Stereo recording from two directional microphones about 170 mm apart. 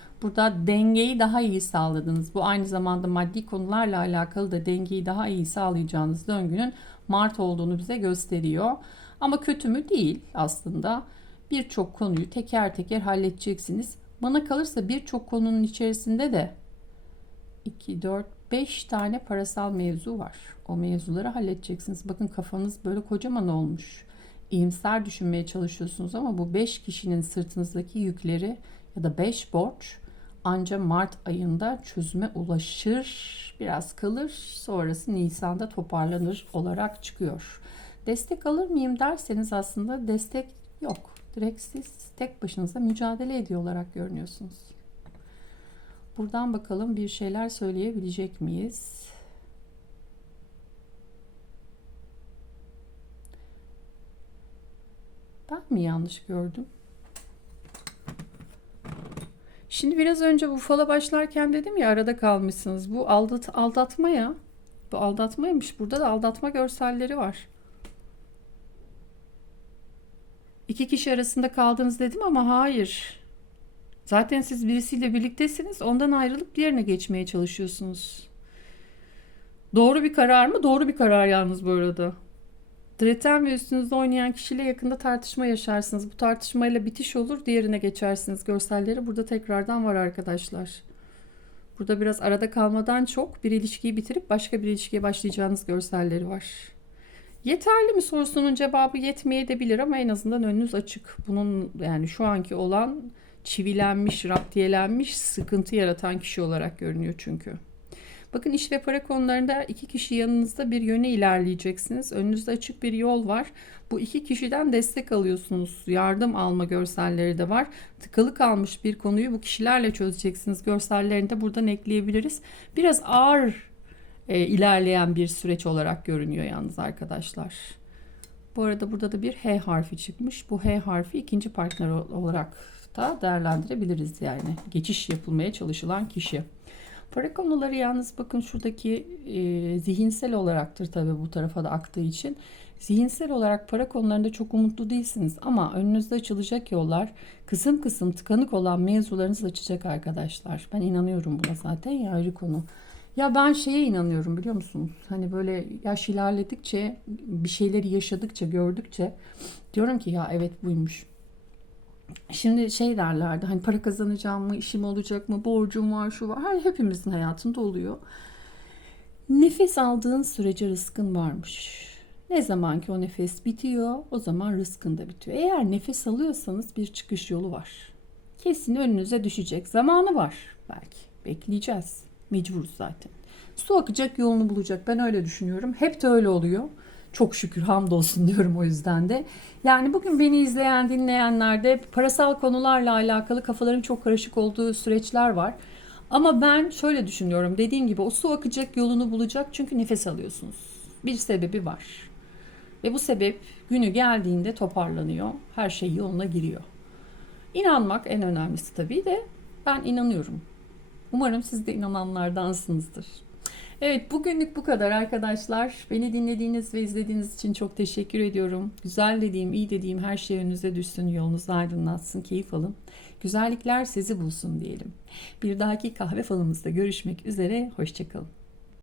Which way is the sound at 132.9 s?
30° left (ahead or behind).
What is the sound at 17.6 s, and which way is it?
A woman's voice, 25° left (ahead or behind).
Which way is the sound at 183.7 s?
30° left (ahead or behind).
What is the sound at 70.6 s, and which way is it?
A woman's voice, 50° left (ahead or behind).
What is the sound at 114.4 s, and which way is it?
A woman's voice, 55° left (ahead or behind).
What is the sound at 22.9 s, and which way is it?
Speech, 25° left (ahead or behind).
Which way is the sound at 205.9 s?
35° left (ahead or behind).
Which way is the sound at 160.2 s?
25° left (ahead or behind).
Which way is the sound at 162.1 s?
35° left (ahead or behind).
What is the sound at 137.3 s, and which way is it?
Speech, 40° left (ahead or behind).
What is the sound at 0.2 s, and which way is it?
A woman's voice, 25° left (ahead or behind).